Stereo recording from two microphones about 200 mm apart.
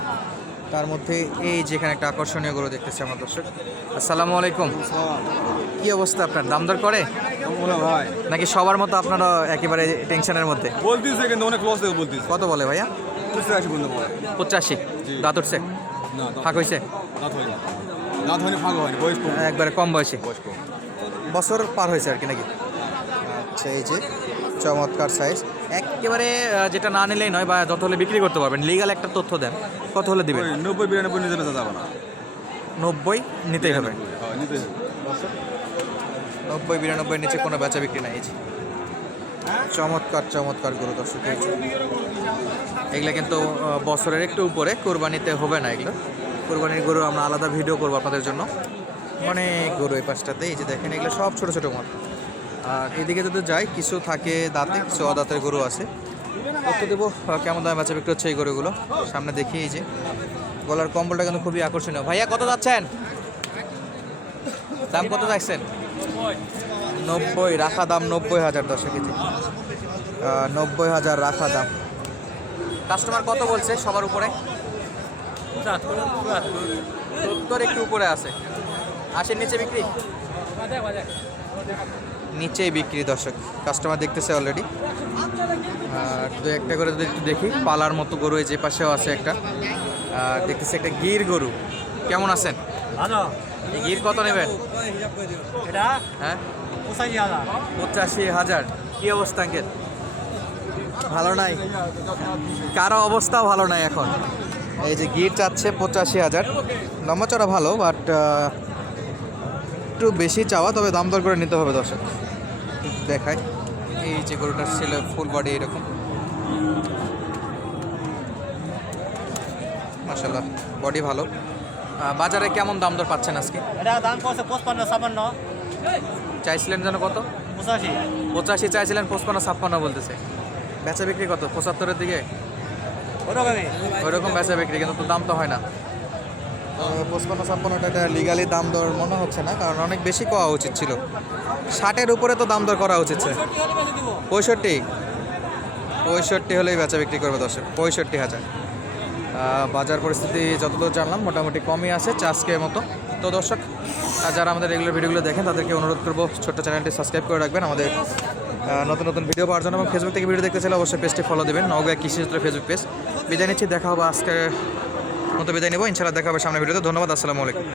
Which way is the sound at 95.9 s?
5° right (ahead or behind).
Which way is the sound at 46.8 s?
15° right (ahead or behind).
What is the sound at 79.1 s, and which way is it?
Speech, 5° left (ahead or behind).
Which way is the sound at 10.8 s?
5° left (ahead or behind).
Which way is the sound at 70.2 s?
15° right (ahead or behind).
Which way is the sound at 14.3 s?
5° right (ahead or behind).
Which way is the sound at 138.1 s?
Centre (ahead or behind).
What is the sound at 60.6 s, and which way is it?
A man's voice, centre (ahead or behind).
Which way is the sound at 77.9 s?
5° left (ahead or behind).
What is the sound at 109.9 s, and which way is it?
Speech, centre (ahead or behind).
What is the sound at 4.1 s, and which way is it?
A man's voice, 5° right (ahead or behind).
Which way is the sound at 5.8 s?
20° right (ahead or behind).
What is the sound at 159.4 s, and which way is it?
Speech, 15° left (ahead or behind).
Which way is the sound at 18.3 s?
20° left (ahead or behind).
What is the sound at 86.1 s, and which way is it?
Speech, 20° left (ahead or behind).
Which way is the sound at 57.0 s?
10° left (ahead or behind).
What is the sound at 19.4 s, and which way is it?
A man's voice, 10° right (ahead or behind).